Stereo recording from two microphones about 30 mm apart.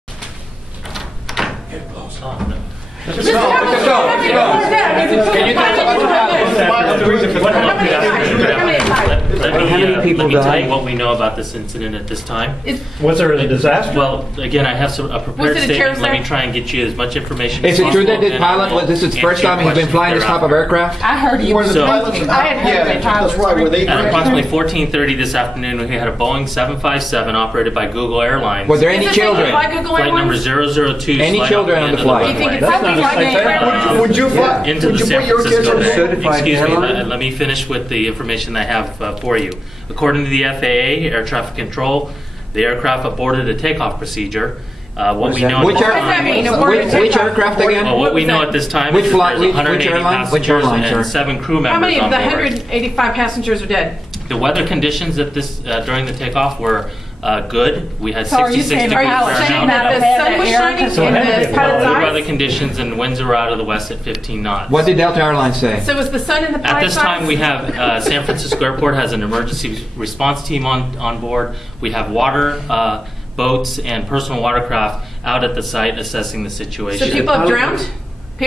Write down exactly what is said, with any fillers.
Get close. Oh, no. Let's go. Let's go. Let's go. Can you talk about the Let me, uh, let me tell you what we know about this incident at this time. Was there a disaster? Well, again, I have some, a prepared statement. Let me try and get you as much information as possible. Is it true that this pilot, was this his first time he's been flying this type of aircraft? I heard he was. So, I had heard the pilots. That's right. Were they at approximately fourteen thirty this afternoon, we had a Boeing seven fifty-seven operated by Google Airlines. Was there any children? Flight number zero zero two. Any children on the flight? You think it's something like that? Would you fly into the San Francisco Bay? Excuse me. Let me finish with the information I have uh, for you. According to the F A A, Air Traffic Control, the aircraft aborted a takeoff procedure. Uh, what, what we know which, air time, which, which aircraft again? Well, what we know at this time which is flight, there's one hundred eighty passengers airline, and seven crew members. How many of the one hundred eighty-five passengers are dead? The weather conditions at this uh, during the takeoff were uh, good. We had so sixty-six degrees Fahrenheit. That the sun was shining so in this pilot's eyes? Good weather conditions and winds are out of the west at fifteen knots. What did Delta Airlines say? So was the sun in the pilot's eyes? At this time, we have uh, San Francisco Airport has an emergency response team on on board. We have water. Uh, boats and personal watercraft out at the site assessing the situation. So people have drowned?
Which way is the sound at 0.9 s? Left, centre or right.
Centre.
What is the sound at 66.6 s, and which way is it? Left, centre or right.
Speech, centre.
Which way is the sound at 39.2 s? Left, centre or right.
Centre.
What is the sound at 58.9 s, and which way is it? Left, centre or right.
Speech, centre.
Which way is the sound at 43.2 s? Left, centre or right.
Centre.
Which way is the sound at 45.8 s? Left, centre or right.
Centre.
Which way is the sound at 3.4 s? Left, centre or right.
Centre.